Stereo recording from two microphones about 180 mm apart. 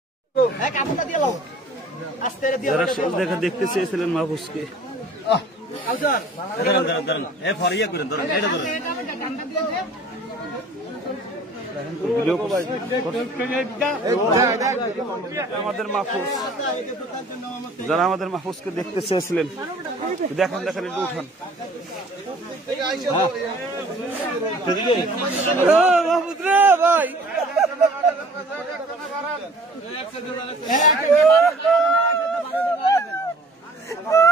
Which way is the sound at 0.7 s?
45° left (ahead or behind).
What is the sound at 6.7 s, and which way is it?
A man's voice, 65° left (ahead or behind).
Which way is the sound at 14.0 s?
20° right (ahead or behind).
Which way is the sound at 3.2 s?
Centre (ahead or behind).